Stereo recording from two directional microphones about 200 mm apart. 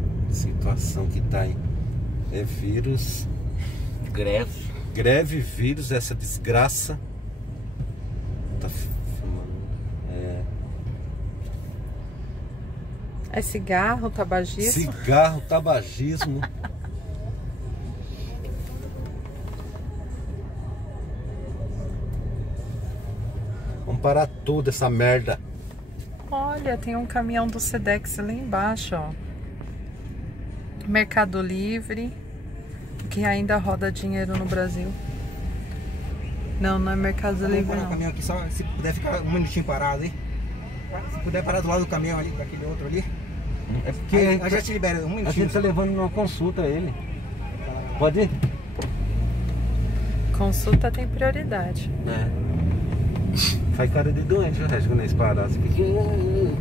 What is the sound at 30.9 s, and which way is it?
A woman's voice, centre (ahead or behind).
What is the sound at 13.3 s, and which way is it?
Speech, 5° left (ahead or behind).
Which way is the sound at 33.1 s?
Centre (ahead or behind).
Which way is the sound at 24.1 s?
45° left (ahead or behind).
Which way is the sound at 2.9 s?
40° left (ahead or behind).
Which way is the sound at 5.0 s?
40° left (ahead or behind).